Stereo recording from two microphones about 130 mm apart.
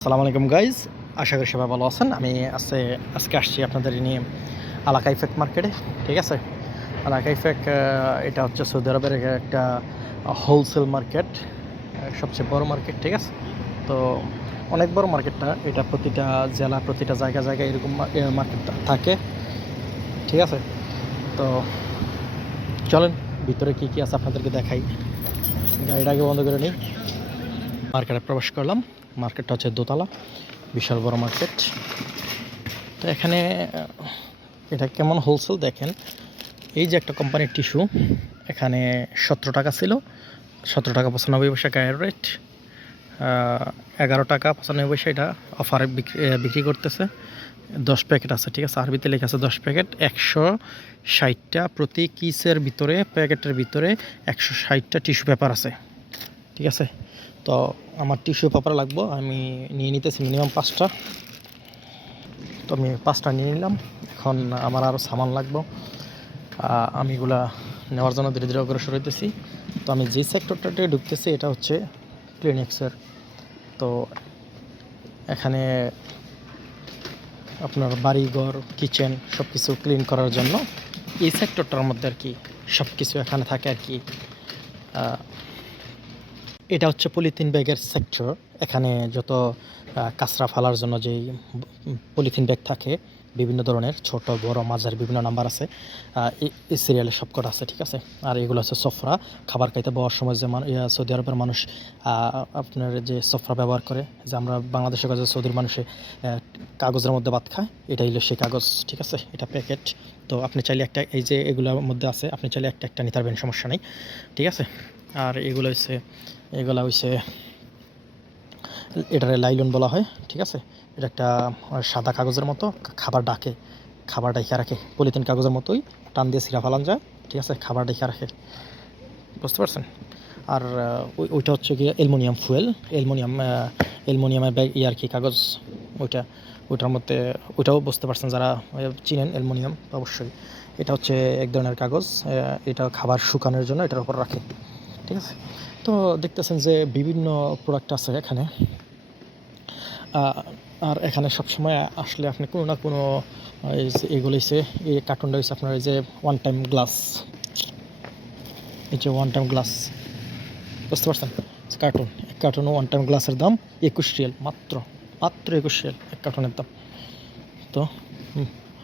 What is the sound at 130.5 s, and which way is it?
Speech, 30° right (ahead or behind).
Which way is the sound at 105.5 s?
40° right (ahead or behind).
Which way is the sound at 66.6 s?
15° right (ahead or behind).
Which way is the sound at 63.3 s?
25° right (ahead or behind).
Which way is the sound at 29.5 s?
30° right (ahead or behind).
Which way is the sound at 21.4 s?
15° right (ahead or behind).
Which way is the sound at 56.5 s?
90° right.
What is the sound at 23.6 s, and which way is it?
Speech, 10° right (ahead or behind).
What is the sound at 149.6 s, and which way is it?
Speech, 55° right (ahead or behind).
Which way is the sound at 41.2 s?
20° right (ahead or behind).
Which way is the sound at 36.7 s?
30° right (ahead or behind).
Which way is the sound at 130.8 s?
45° right (ahead or behind).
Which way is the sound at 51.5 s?
20° right (ahead or behind).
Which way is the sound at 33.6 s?
35° right (ahead or behind).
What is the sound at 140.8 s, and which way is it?
Speech, 50° right (ahead or behind).